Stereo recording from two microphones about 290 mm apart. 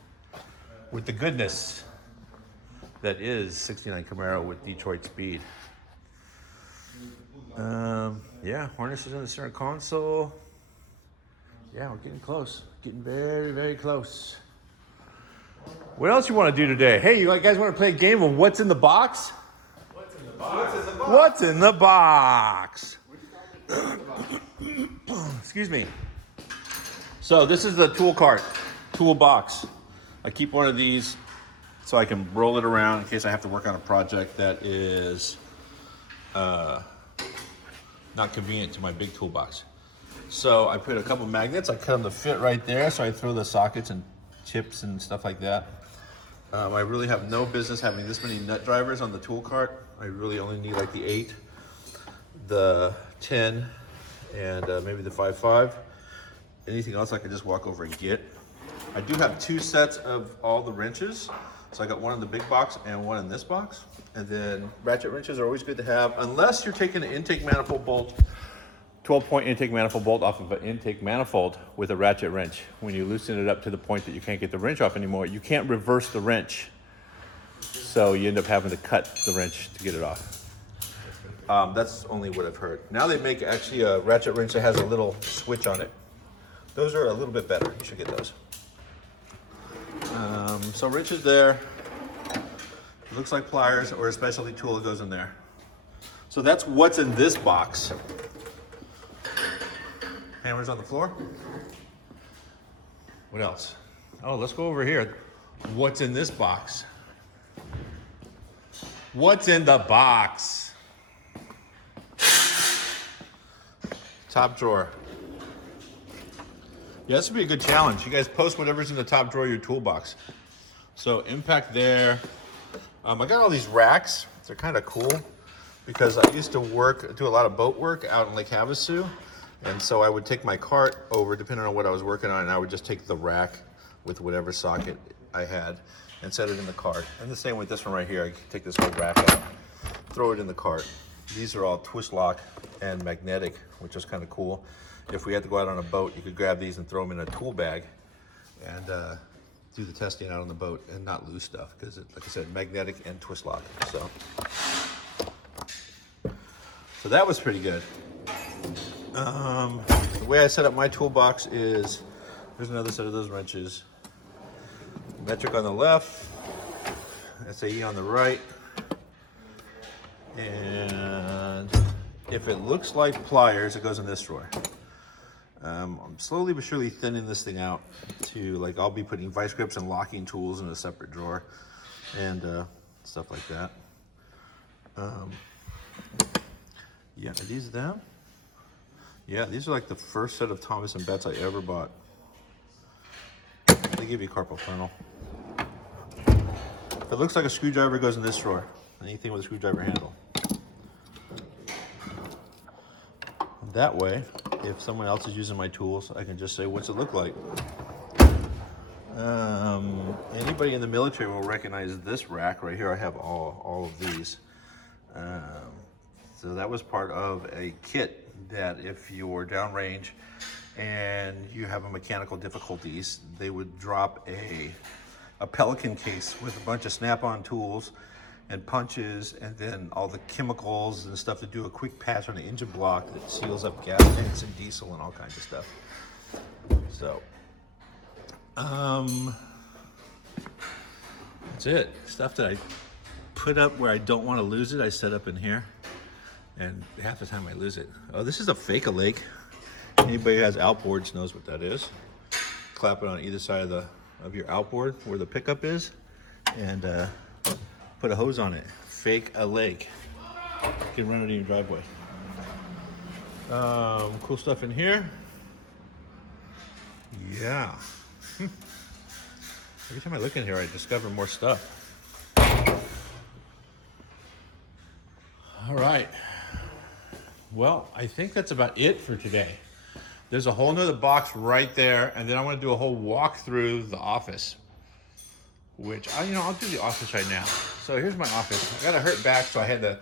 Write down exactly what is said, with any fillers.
with the goodness that is sixty-nine Camaro with Detroit speed. Um, yeah, harnesses in the center console. Yeah, we're getting close. Getting very, very close. What else you want to do today? Hey, you guys want to play a game of what's in the box? What's in the box? What's in the box? What's in the box? Excuse me. So this is the tool cart, toolbox. I keep one of these so I can roll it around in case I have to work on a project that is uh, not convenient to my big toolbox. So I put a couple magnets. I cut them to fit right there. So I throw the sockets and chips and stuff like that. Um, I really have no business having this many nut drivers on the tool cart. I really only need like the eight, the ten, and uh, maybe the five five. Anything else I can just walk over and get. I do have two sets of all the wrenches. So I got one in the big box and one in this box. And then ratchet wrenches are always good to have, unless you're taking an intake manifold bolt, twelve point intake manifold bolt off of an intake manifold with a ratchet wrench. When you loosen it up to the point that you can't get the wrench off anymore, you can't reverse the wrench. So you end up having to cut the wrench to get it off. Um, that's only what I've heard. Now they make actually a ratchet wrench that has a little switch on it. Those are a little bit better. You should get those. Um, so wrenches there. It looks like pliers or a specialty tool that goes in there. So that's what's in this box. Hammers on the floor. What else? Oh, let's go over here. What's in this box? What's in the box? Top drawer. Yeah, this would be a good challenge. You guys post whatever's in the top drawer of your toolbox. So impact there. Um, I got all these racks. They're kind of cool because I used to work, do a lot of boat work out in Lake Havasu. And so I would take my cart over, depending on what I was working on, and I would just take the rack with whatever socket I had and set it in the cart. And the same with this one right here. I can take this whole rack out, throw it in the cart. These are all twist lock and magnetic, which is kind of cool. If we had to go out on a boat, you could grab these and throw them in a tool bag and uh, do the testing out on the boat and not lose stuff because, like I said, magnetic and twist lock. So, so that was pretty good. Um, the way I set up my toolbox is, there's another set of those wrenches. Metric on the left, S A E on the right. And if it looks like pliers, it goes in this drawer. Um, I'm slowly but surely thinning this thing out to, like, I'll be putting vice grips and locking tools in a separate drawer and uh, stuff like that. Um, yeah, are these them? Yeah, these are like the first set of Thomas and Betts I ever bought. They give you carpal tunnel. If it looks like a screwdriver, it goes in this drawer. Anything with a screwdriver handle. That way, if someone else is using my tools, I can just say, what's it look like? Um, anybody in the military will recognize this rack right here. I have all, all of these. Um, so that was part of a kit that if you're downrange and you have a mechanical difficulties, they would drop a, a Pelican case with a bunch of snap-on tools and punches, and then all the chemicals and stuff to do a quick patch on the engine block that seals up gas tanks and diesel and all kinds of stuff. So, um, that's it. Stuff that I put up where I don't want to lose it, I set up in here, and half the time I lose it. Oh, this is a Fake-A-Lake. Anybody who has outboards knows what that is. Clap it on either side of the of your outboard where the pickup is, and uh, put a hose on it. Fake-A-Lake. You can run it in your driveway. Um, cool stuff in here. Yeah. Every time I look in here, I discover more stuff. All right. Well, I think that's about it for today. There's a whole nother box right there, and then I want to do a whole walk through the office. Which, I, you know, I'll do the office right now. So here's my office. I got a hurt back, so I had to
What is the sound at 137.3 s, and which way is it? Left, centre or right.
Speech, centre.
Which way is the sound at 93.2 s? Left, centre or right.
Centre.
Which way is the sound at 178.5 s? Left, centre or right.
Centre.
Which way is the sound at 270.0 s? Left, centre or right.
Centre.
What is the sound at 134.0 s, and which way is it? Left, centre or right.
Speech, centre.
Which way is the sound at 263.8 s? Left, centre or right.
Centre.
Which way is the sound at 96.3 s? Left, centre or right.
Centre.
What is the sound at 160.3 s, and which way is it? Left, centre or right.
Speech, centre.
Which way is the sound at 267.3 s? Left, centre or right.
Centre.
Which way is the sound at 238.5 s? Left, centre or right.
Centre.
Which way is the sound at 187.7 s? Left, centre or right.
Centre.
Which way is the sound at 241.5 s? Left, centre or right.
Centre.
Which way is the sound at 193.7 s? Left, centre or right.
Centre.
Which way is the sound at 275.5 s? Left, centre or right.
Centre.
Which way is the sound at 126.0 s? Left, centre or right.
Centre.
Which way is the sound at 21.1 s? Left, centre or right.
Centre.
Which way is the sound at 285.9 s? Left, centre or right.
Centre.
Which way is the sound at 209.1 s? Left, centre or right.
Centre.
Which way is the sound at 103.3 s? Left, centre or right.
Centre.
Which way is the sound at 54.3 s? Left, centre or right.
Centre.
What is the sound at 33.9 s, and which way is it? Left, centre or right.
A man's voice, centre.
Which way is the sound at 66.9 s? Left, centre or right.
Centre.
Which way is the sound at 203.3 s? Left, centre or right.
Centre.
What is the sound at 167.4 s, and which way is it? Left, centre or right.
Speech, centre.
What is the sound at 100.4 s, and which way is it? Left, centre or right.
A man's voice, centre.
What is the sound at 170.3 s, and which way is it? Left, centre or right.
Speech, centre.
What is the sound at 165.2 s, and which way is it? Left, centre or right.
Speech, centre.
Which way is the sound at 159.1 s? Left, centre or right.
Centre.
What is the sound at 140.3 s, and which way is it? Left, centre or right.
Speech, centre.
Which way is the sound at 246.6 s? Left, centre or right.
Centre.